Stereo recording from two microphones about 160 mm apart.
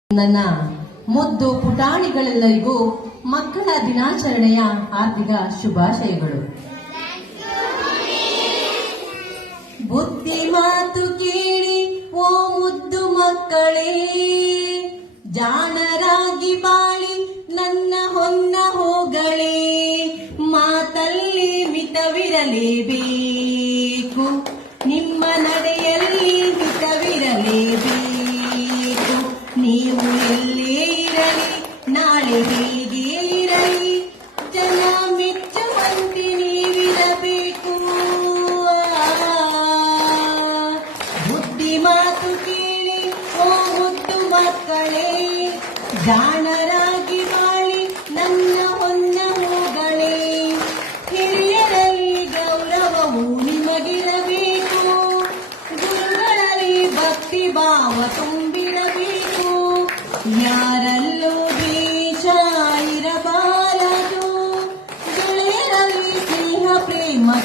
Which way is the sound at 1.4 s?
25° left (ahead or behind).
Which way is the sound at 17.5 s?
35° left (ahead or behind).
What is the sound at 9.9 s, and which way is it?
Music, 30° left (ahead or behind).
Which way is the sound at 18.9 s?
35° left (ahead or behind).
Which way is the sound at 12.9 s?
30° left (ahead or behind).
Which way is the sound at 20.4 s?
40° left (ahead or behind).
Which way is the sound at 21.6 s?
40° left (ahead or behind).